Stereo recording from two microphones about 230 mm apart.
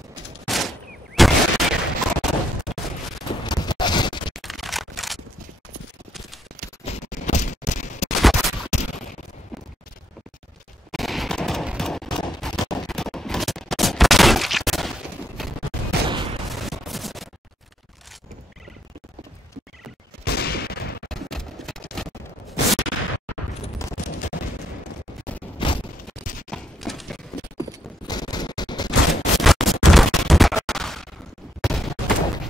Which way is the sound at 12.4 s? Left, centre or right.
Centre.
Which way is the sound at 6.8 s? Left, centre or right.
Left.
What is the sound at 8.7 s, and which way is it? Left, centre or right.
Scratch, left.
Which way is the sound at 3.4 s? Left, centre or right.
Centre.